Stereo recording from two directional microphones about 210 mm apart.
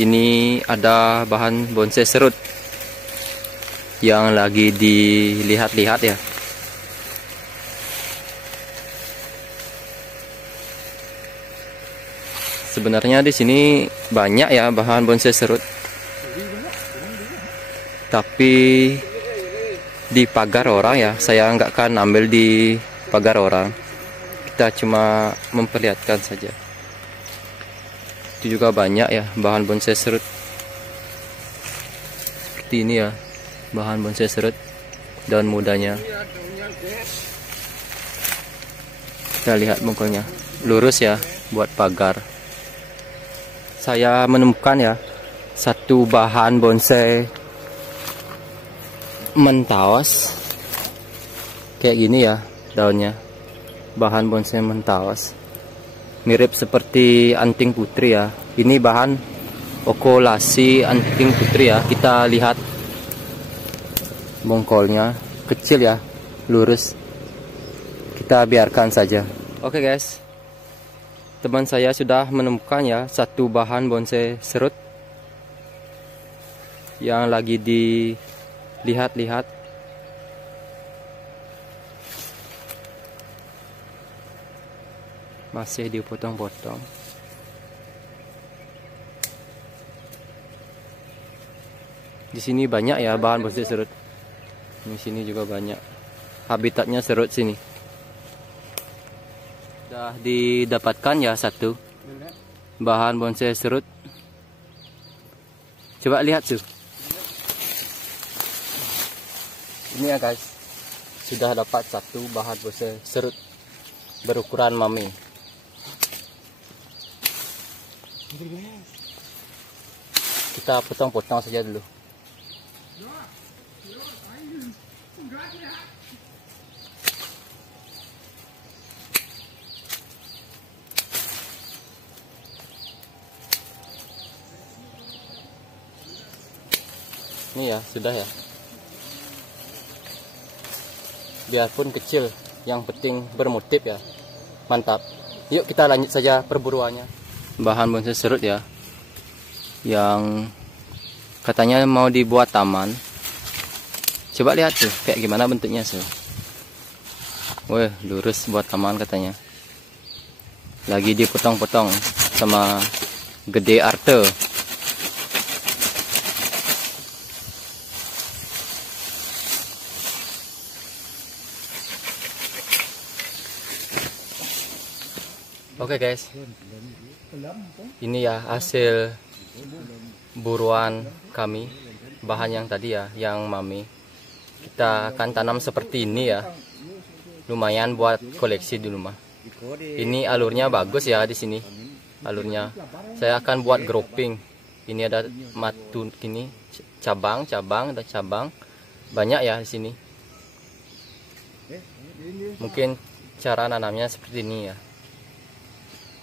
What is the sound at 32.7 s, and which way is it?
Speech, 5° left (ahead or behind).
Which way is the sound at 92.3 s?
5° left (ahead or behind).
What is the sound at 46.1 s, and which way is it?
A man's voice, 5° left (ahead or behind).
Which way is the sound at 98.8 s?
35° right (ahead or behind).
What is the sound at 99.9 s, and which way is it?
Speech, 5° left (ahead or behind).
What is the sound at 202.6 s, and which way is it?
Speech, 5° left (ahead or behind).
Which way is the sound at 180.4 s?
Centre (ahead or behind).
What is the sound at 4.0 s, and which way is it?
Speech, 5° left (ahead or behind).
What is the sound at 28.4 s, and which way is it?
Speech, 5° left (ahead or behind).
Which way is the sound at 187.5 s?
Centre (ahead or behind).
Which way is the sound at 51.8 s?
20° left (ahead or behind).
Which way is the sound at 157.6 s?
Centre (ahead or behind).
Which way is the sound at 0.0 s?
Centre (ahead or behind).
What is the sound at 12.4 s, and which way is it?
Speech, centre (ahead or behind).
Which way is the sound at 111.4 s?
20° left (ahead or behind).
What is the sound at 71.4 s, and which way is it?
Speech, 5° left (ahead or behind).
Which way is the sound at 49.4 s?
35° left (ahead or behind).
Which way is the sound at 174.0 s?
40° right (ahead or behind).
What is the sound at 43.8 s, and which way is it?
Speech, 5° left (ahead or behind).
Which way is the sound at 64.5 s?
15° left (ahead or behind).